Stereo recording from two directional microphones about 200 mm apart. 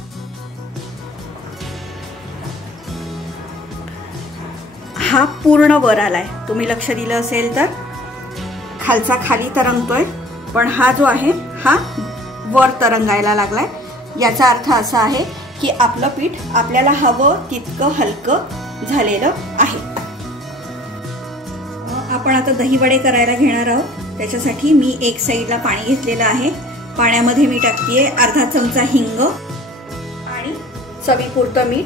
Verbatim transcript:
हा पूर्ण वर आलाय, तुम्ही लक्ष दिलं असेल तर खालचा खाली तरंगतोय, पण हा जो आहे हा वर तरंगायला लागलाय। याचा अर्थ असा आहे की आपलं पीठ आपल्याला हवं तितकं हलकं झालेलं आहे। आपण आता दही वडे करायला घेणार आहोत। त्याच्यासाठी मी एक साईडला पाणी घेतलेलं आहे। पाण्यामध्ये मी टाकतेय अर्धा चमचा हिंग आणि चवीपुरतं मीठ।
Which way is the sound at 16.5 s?
40° right (ahead or behind).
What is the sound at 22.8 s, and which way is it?
A woman's voice, 45° right (ahead or behind).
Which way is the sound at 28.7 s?
35° right (ahead or behind).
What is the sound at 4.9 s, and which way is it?
A woman's voice, centre (ahead or behind).